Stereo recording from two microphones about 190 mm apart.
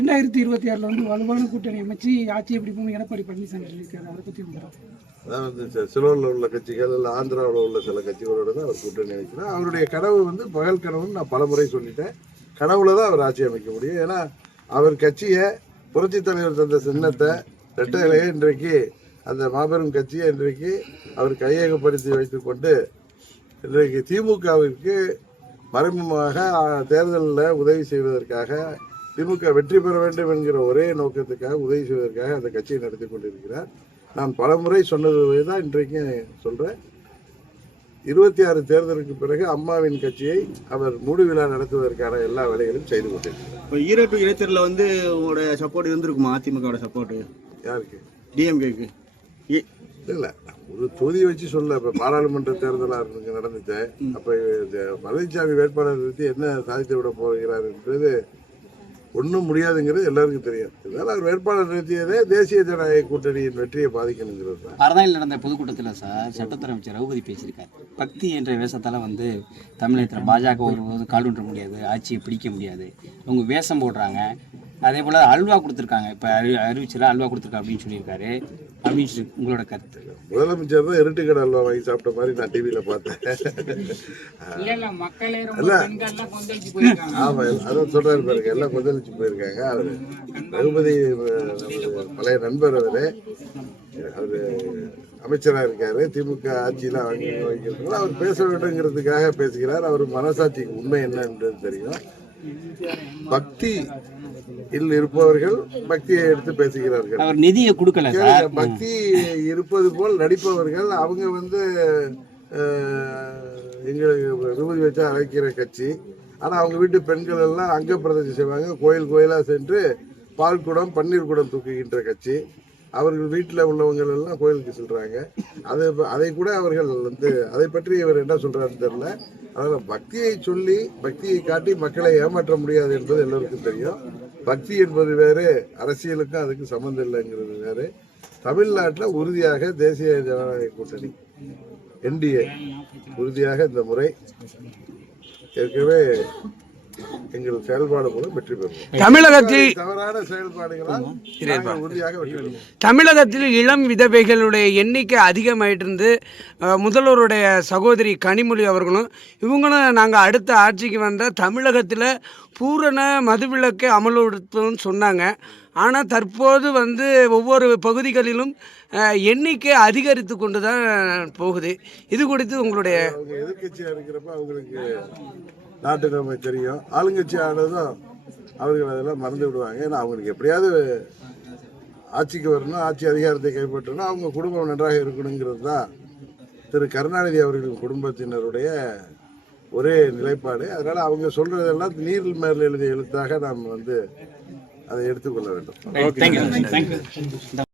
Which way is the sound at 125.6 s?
5° left (ahead or behind).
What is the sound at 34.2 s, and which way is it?
A man's voice, 10° left (ahead or behind).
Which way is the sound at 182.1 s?
10° left (ahead or behind).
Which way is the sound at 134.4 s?
5° left (ahead or behind).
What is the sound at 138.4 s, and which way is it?
A man's voice, 10° left (ahead or behind).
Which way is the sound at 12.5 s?
10° left (ahead or behind).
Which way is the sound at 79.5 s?
55° right (ahead or behind).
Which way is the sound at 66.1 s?
55° right (ahead or behind).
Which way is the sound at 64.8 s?
60° right (ahead or behind).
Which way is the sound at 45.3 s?
30° right (ahead or behind).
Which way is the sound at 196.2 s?
55° right (ahead or behind).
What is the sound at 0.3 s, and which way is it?
Speech, 45° right (ahead or behind).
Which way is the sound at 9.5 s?
10° left (ahead or behind).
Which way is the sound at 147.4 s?
10° left (ahead or behind).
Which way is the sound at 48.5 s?
20° right (ahead or behind).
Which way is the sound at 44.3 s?
15° right (ahead or behind).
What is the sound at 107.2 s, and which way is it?
Speech, 50° right (ahead or behind).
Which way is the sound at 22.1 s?
5° left (ahead or behind).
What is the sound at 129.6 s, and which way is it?
Speech, 10° left (ahead or behind).